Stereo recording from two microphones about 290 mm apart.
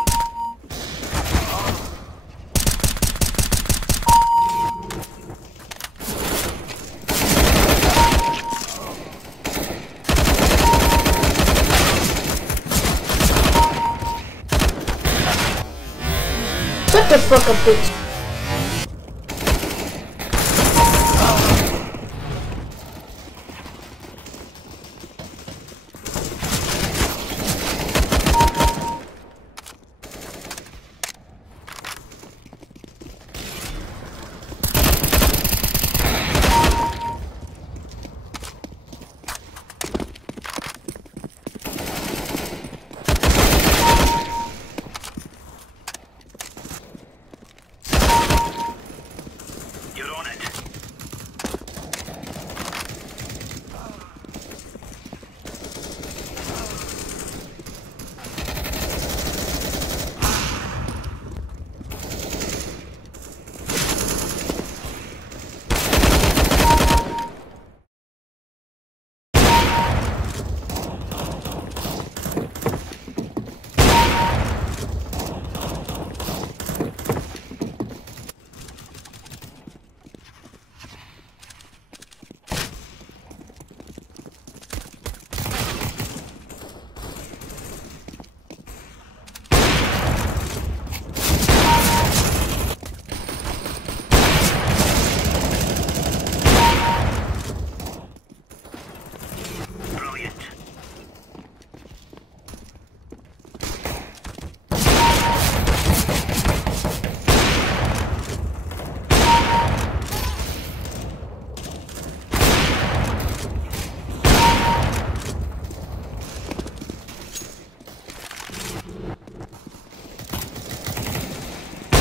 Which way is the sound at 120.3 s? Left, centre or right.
Centre.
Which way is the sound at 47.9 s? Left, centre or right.
Centre.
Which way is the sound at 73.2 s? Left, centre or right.
Centre.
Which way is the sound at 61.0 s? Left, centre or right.
Right.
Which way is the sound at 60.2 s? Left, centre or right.
Right.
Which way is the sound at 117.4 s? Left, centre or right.
Centre.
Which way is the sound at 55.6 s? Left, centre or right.
Centre.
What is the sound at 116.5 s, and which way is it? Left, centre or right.
Clip-clop, centre.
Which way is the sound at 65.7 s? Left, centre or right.
Centre.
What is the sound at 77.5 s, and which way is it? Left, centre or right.
Clip-clop, right.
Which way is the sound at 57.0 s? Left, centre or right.
Left.